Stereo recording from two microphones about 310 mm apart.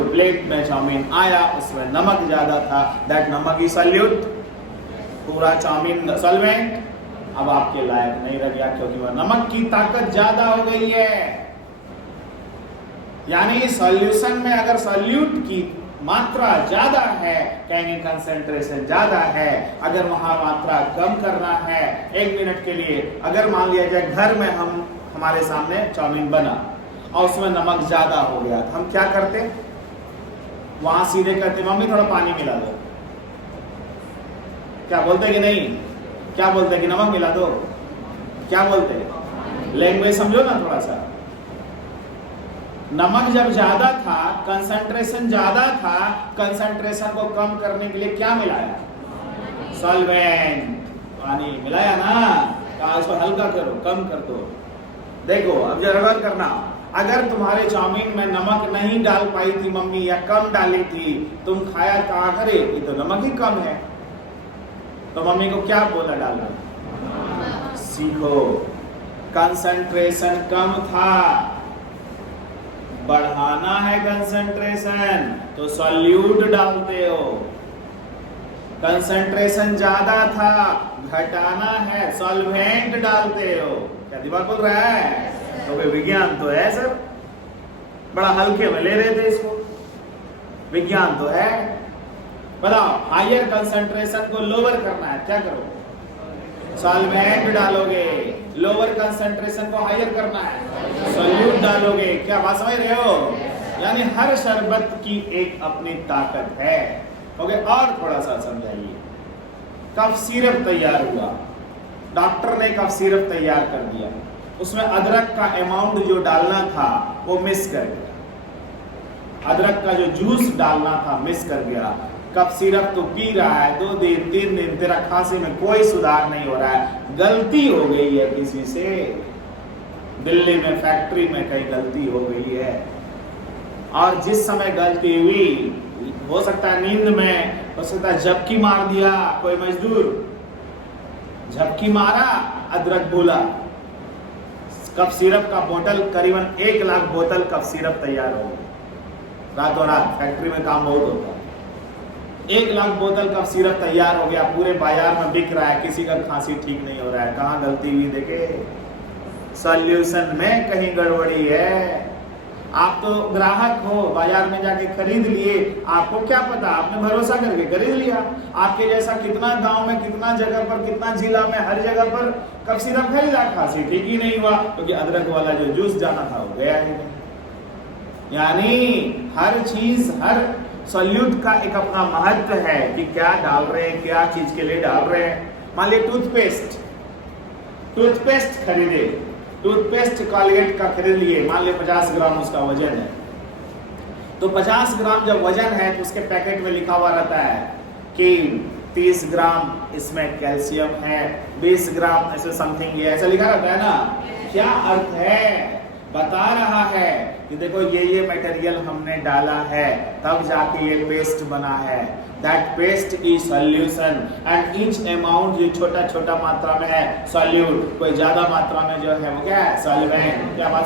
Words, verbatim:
Plate में chowmein आया, उसमें नमक ज्यादा था, दैट नमक इज सॉल्यूट, पूरा चाउमीन सॉल्वेंट अब आपके लायक नहीं रह गया क्योंकि वह नमक की ताकत ज्यादा हो गई है। यानी सॉल्यूशन में अगर सॉल्यूट की मात्रा ज्यादा है, कहेंगे कंसेंट्रेशन ज्यादा है, अगर वहां मात्रा कम करना है एक मिनट के लिए, अगर मान लिया जाए घर में हम हमारे सामने चाउमीन बना और उसमें नमक ज्यादा हो गया, तो हम क्या करते, वहां सीधे कहते मम्मी थोड़ा पानी मिला दो, क्या बोलते कि नहीं, क्या बोलते कि नमक मिला दो, क्या बोलते, लैंग्वेज समझो ना थोड़ा सा। नमक जब ज्यादा था, कंसंट्रेशन ज्यादा था, कंसंट्रेशन को कम करने के लिए क्या मिलाया, सॉल्वेंट, पानी मिलाया ना, कहा इसको हल्का करो, कम कर दो। देखो अब जरा करना, अगर तुम्हारे चाउमीन में नमक नहीं डाल पाई थी मम्मी या कम डाली थी, तुम खाया कहा करे ये तो नमक ही कम है, तो मम्मी को क्या बोला डालना, सीखो, कंसंट्रेशन कम था, बढ़ाना है कंसंट्रेशन तो सॉल्यूट डालते हो, कंसंट्रेशन ज्यादा था, घटाना है सॉल्वेंट डालते हो। क्या दिमाग बोल रहा है? तो विज्ञान तो है सर, बड़ा हल्के में ले रहे थे इसको, विज्ञान तो है। बताओ हायर कंसंट्रेशन को लोअर करना है, क्या करो, सॉल्वेंट डालोगे, लोअर कंसंट्रेशन को हायर करना है, सॉल्यूट डालोगे। क्या बात समझ रहे हो? यानी हर शरबत की एक अपनी ताकत है। ओके, और थोड़ा सा समझाइए। कफ सिरप तैयार हुआ, डॉक्टर ने कफ सिरप तैयार कर दिया, उसमें अदरक का अमाउंट जो डालना था वो मिस कर गया, अदरक का जो जूस डालना था मिस कर गया। कफ सिरप तो पी रहा है, दो दिन तीन दिन तेरा खांसी में कोई सुधार नहीं हो रहा है, गलती हो गई है किसी से, दिल्ली में फैक्ट्री में कहीं गलती हो गई है, और जिस समय गलती हुई हो सकता है नींद में, हो सकता है झपकी मार दिया कोई मजदूर, झपकी मारा, अदरक बोला, कफ सिरप का बोतल करीबन एक लाख बोतल कफ सिरप तैयार हो गया रातों रात, फैक्ट्री में काम बहुत होता है। एक लाख बोतल कफ सिरप तैयार हो गया, पूरे बाजार में बिक रहा है, किसी का खांसी ठीक नहीं हो रहा है। कहाँ गलती हुई देखे, सॉल्यूशन में कहीं गड़बड़ी है। आप तो ग्राहक हो, बाजार में जाके खरीद लिए, आपको क्या पता, आपने भरोसा करके खरीद लिया। आपके जैसा कितना गांव में, कितना जगह पर, कितना जिला में, हर जगह पर कफ सिरप खरीदा, खांसी ठीक ही नहीं हुआ, क्योंकि अदरक वाला जो जूस जाना था वो गया ही नहीं। यानी हर चीज, हर सॉल्यूट का एक अपना महत्व है कि क्या डाल रहे हैं, क्या चीज के लिए डाल रहे हैं। मान लिया टूथपेस्ट, टूथपेस्ट खरीदे, टूथपेस्ट कॉलगेट का खरीद लिए, मान लिया पचास ग्राम उसका वजन है, तो पचास ग्राम जब वजन है तो उसके पैकेट में लिखा हुआ रहता है कि तीस ग्राम इसमें कैल्शियम है, बीस ग्राम ऐसे समथिंग ये ऐसा लिखा रहता है ना। क्या अर्थ है? बता रहा है कि देखो ये ये मटेरियल हमने डाला है तब जाके ये पेस्ट बना है, that paste is solution and each amount जो छोटा छोटा मात्रा में है सॉल्यूट, कोई ज्यादा मात्रा में जो है वो क्या है, सॉल्वेंट। क्या बात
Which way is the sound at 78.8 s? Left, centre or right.
Centre.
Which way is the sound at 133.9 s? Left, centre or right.
Centre.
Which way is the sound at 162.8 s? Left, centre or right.
Centre.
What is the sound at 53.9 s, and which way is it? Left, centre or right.
Speech, centre.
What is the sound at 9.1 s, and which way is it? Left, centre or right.
A man's voice, centre.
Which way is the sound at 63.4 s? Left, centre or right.
Centre.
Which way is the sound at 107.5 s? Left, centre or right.
Centre.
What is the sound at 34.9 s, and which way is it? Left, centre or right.
A man's voice, centre.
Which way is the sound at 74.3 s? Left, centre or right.
Right.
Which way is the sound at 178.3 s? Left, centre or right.
Centre.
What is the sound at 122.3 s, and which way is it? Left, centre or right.
A man's voice, centre.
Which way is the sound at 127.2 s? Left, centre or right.
Centre.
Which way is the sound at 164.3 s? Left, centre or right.
Centre.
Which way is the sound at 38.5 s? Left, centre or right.
Centre.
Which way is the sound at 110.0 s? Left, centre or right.
Centre.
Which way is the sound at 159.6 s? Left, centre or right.
Centre.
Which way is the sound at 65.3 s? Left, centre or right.
Centre.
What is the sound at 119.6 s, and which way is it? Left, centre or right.
A man's voice, centre.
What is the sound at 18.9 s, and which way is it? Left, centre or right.
A man's voice, centre.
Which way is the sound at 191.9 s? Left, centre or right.
Centre.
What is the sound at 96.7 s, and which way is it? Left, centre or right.
A man's voice, centre.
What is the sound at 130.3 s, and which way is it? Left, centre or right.
A man's voice, centre.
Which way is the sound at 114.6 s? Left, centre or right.
Centre.